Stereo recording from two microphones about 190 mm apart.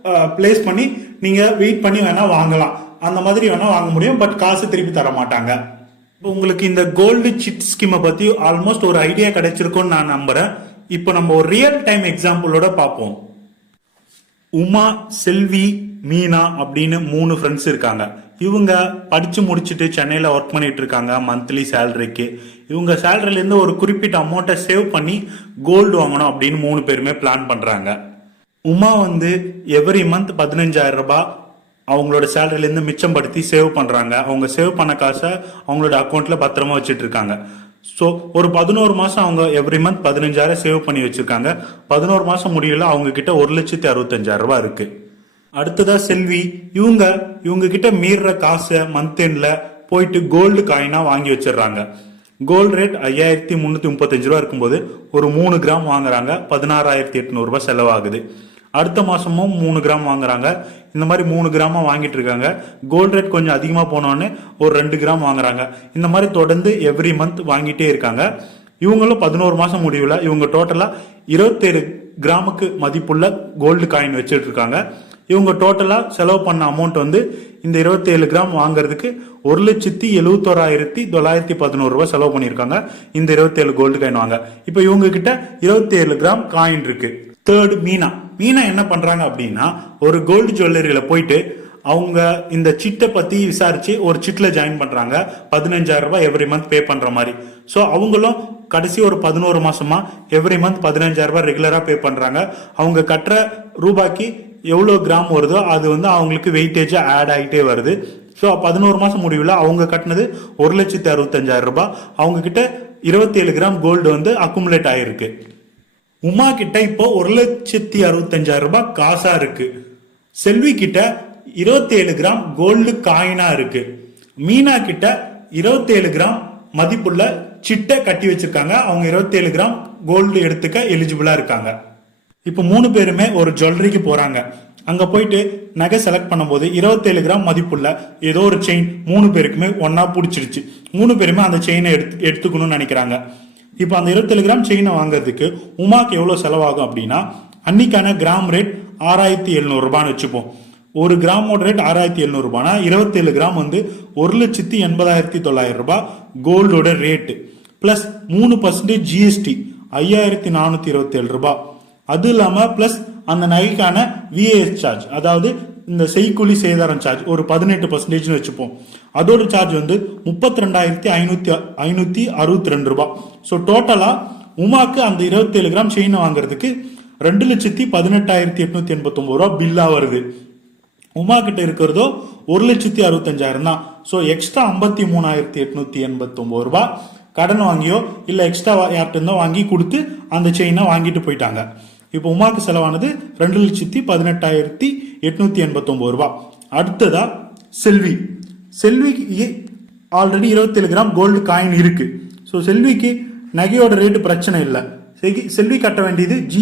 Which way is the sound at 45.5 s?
50° right (ahead or behind).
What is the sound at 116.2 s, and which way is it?
A man's voice, 50° right (ahead or behind).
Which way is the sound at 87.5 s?
40° right (ahead or behind).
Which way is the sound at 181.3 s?
40° right (ahead or behind).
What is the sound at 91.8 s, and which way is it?
A man's voice, 40° right (ahead or behind).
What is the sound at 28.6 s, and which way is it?
A man's voice, 40° right (ahead or behind).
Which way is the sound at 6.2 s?
60° right (ahead or behind).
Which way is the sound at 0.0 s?
45° right (ahead or behind).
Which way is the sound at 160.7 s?
35° right (ahead or behind).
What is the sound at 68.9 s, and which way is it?
A man's voice, 30° right (ahead or behind).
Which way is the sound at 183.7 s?
35° right (ahead or behind).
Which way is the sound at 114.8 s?
35° right (ahead or behind).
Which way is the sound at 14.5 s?
45° right (ahead or behind).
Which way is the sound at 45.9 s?
45° right (ahead or behind).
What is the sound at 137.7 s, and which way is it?
A man's voice, 40° right (ahead or behind).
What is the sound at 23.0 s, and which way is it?
A man's voice, 35° right (ahead or behind).